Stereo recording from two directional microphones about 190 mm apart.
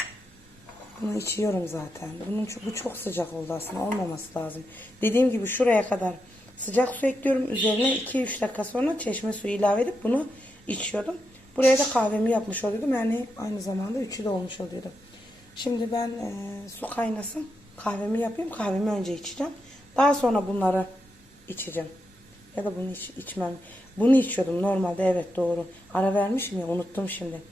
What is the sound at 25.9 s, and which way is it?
A woman's voice, 10° left (ahead or behind).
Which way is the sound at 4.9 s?
10° left (ahead or behind).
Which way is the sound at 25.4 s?
5° right (ahead or behind).